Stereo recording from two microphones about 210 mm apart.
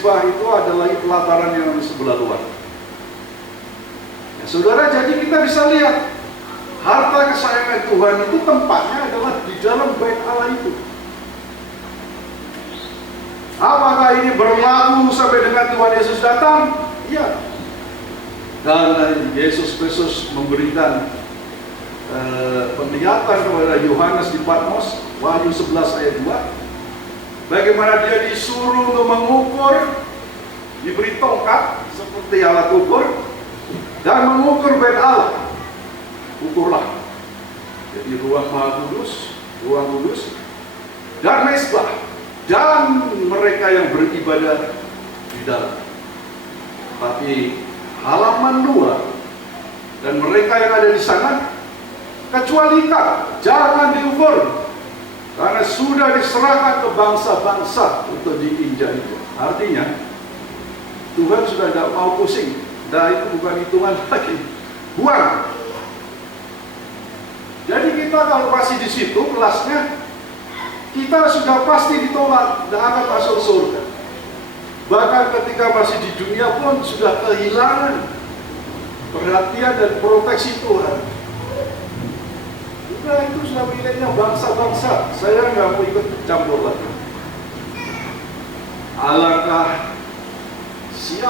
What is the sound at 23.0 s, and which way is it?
A man's voice, 10° left (ahead or behind).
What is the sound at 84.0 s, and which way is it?
A man's voice, 20° left (ahead or behind).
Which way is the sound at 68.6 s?
5° left (ahead or behind).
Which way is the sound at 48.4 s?
20° left (ahead or behind).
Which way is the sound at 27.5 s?
10° left (ahead or behind).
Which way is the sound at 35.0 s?
5° left (ahead or behind).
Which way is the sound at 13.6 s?
15° left (ahead or behind).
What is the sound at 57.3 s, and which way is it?
Speech, 20° left (ahead or behind).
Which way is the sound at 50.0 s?
10° left (ahead or behind).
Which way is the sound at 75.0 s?
20° left (ahead or behind).